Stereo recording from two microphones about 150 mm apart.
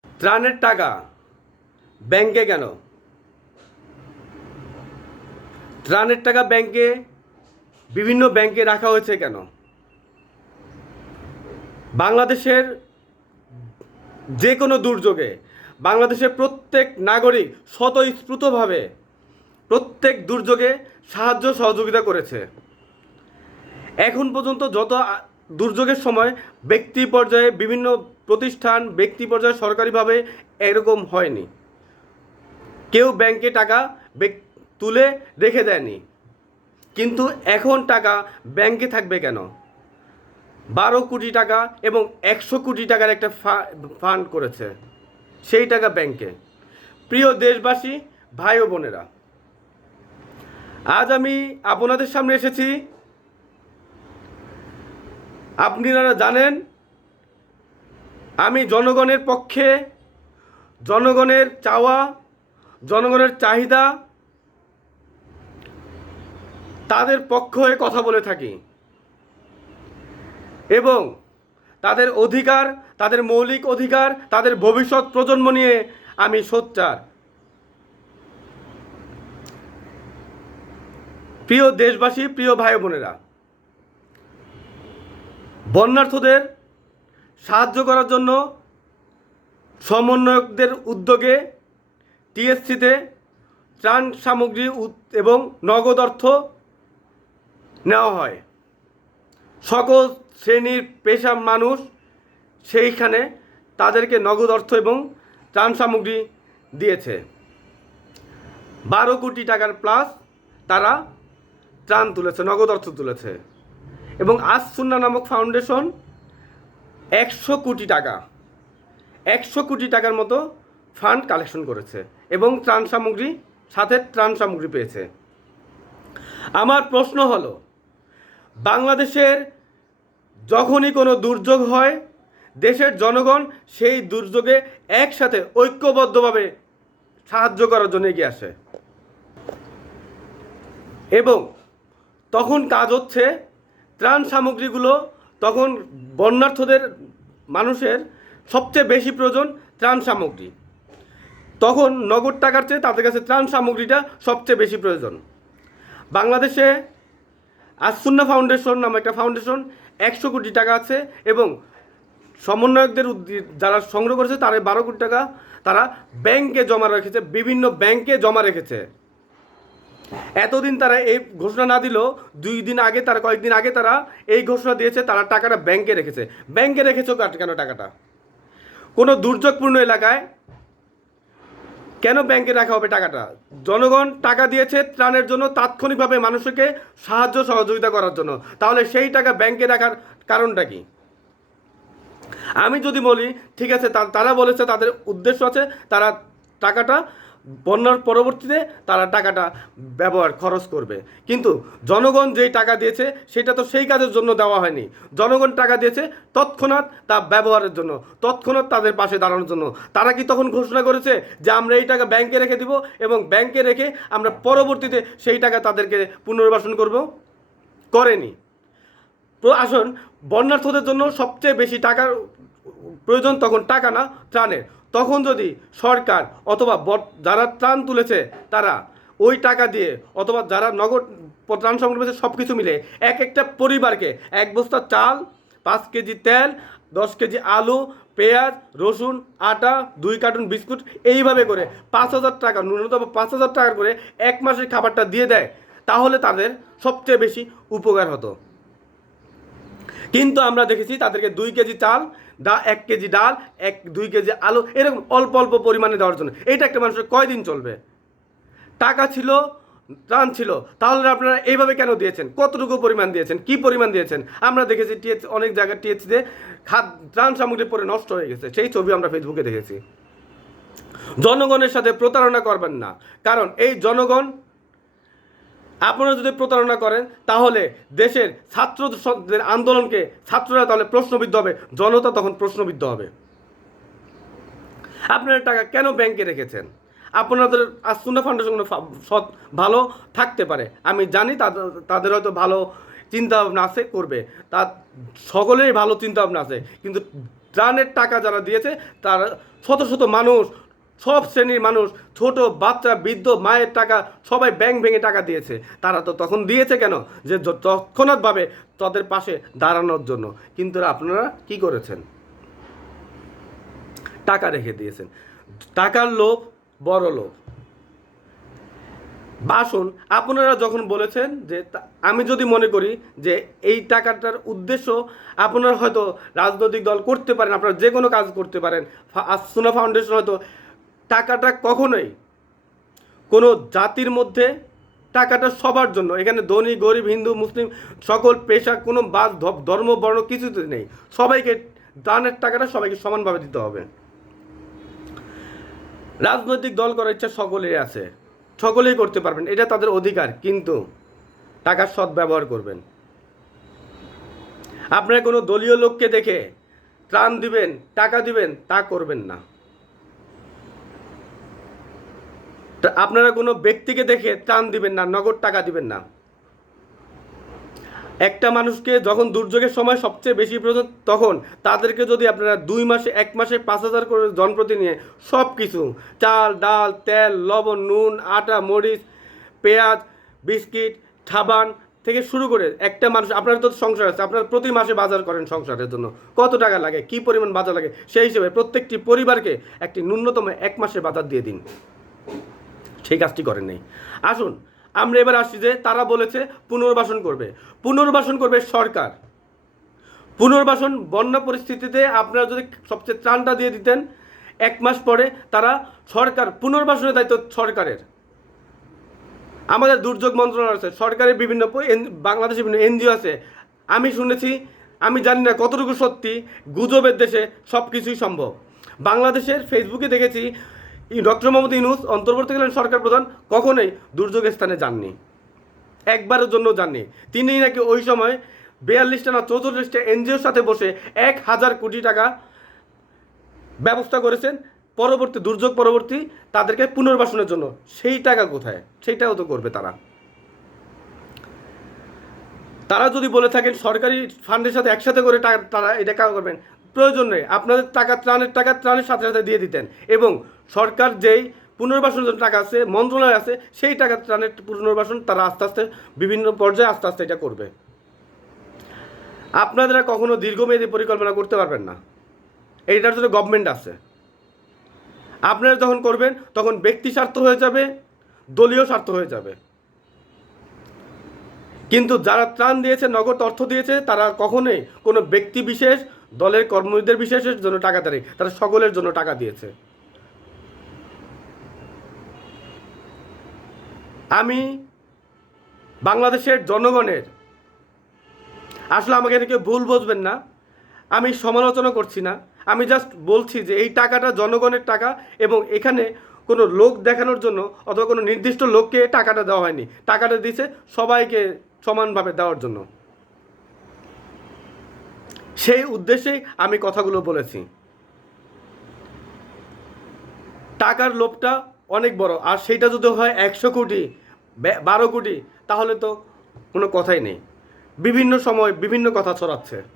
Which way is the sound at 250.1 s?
10° left (ahead or behind).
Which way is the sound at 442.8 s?
5° left (ahead or behind).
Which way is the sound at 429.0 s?
5° left (ahead or behind).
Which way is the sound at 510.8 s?
10° left (ahead or behind).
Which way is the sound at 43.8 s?
10° left (ahead or behind).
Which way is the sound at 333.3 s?
10° left (ahead or behind).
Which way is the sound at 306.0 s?
10° left (ahead or behind).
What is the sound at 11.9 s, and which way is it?
A man's voice, 10° left (ahead or behind).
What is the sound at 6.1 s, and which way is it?
A man's voice, 10° left (ahead or behind).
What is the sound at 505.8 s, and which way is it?
Speech, 10° left (ahead or behind).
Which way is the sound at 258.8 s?
10° left (ahead or behind).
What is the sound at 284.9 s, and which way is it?
A man's voice, 10° left (ahead or behind).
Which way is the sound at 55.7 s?
10° left (ahead or behind).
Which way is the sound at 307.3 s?
10° left (ahead or behind).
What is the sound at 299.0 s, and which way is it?
A man's voice, 10° left (ahead or behind).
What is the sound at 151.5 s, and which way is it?
A man's voice, 10° left (ahead or behind).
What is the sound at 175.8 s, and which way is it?
Speech, 10° left (ahead or behind).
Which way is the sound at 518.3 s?
10° left (ahead or behind).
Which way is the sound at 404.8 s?
10° left (ahead or behind).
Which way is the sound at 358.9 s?
10° left (ahead or behind).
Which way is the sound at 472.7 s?
10° left (ahead or behind).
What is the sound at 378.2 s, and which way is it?
Speech, 10° left (ahead or behind).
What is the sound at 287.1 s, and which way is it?
A man's voice, 10° left (ahead or behind).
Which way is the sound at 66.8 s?
10° left (ahead or behind).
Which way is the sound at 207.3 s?
10° left (ahead or behind).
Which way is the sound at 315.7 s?
5° left (ahead or behind).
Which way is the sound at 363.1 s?
10° left (ahead or behind).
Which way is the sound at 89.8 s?
5° left (ahead or behind).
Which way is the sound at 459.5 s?
5° left (ahead or behind).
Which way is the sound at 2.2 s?
10° left (ahead or behind).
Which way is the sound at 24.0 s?
10° left (ahead or behind).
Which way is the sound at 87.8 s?
5° left (ahead or behind).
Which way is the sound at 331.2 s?
10° left (ahead or behind).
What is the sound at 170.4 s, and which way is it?
Speech, 5° left (ahead or behind).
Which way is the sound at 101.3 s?
5° left (ahead or behind).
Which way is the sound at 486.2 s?
10° left (ahead or behind).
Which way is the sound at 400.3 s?
10° left (ahead or behind).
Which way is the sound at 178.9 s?
10° left (ahead or behind).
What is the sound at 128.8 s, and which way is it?
Speech, 10° left (ahead or behind).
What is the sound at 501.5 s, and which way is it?
Speech, 10° left (ahead or behind).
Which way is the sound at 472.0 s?
10° left (ahead or behind).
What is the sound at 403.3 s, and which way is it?
Speech, 10° left (ahead or behind).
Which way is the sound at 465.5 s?
10° left (ahead or behind).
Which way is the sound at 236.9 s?
10° left (ahead or behind).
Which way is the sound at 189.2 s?
10° left (ahead or behind).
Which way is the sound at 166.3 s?
10° left (ahead or behind).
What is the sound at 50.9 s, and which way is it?
A man's voice, 10° left (ahead or behind).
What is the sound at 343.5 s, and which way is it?
A man's voice, 5° right (ahead or behind).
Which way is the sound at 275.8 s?
5° left (ahead or behind).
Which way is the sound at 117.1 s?
10° left (ahead or behind).